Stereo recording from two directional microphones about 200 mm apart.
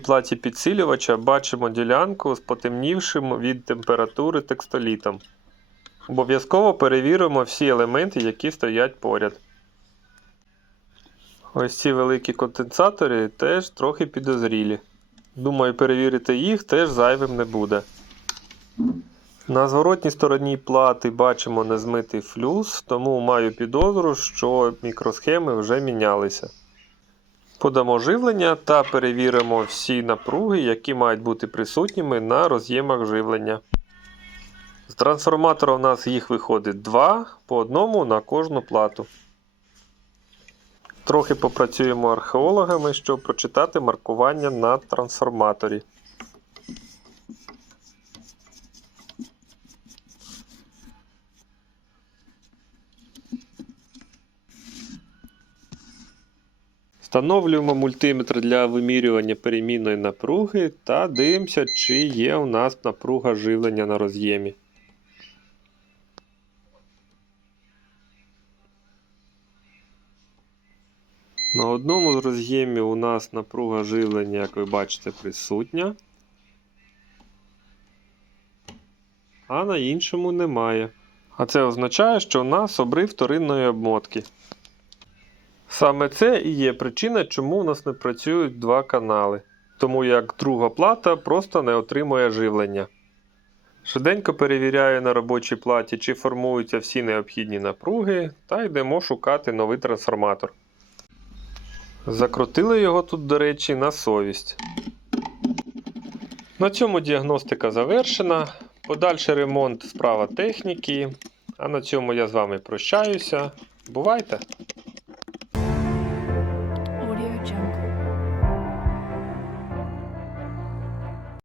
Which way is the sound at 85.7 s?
5° right (ahead or behind).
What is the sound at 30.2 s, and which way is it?
Speech, 15° right (ahead or behind).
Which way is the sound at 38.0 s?
15° left (ahead or behind).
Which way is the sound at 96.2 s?
Centre (ahead or behind).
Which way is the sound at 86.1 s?
10° left (ahead or behind).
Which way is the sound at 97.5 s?
Centre (ahead or behind).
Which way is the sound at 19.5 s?
10° right (ahead or behind).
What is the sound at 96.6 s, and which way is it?
Speech, 10° left (ahead or behind).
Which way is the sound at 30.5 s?
Centre (ahead or behind).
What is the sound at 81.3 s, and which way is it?
Speech, 10° right (ahead or behind).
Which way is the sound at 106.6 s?
Centre (ahead or behind).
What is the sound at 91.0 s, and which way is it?
Speech, 5° right (ahead or behind).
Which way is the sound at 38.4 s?
5° right (ahead or behind).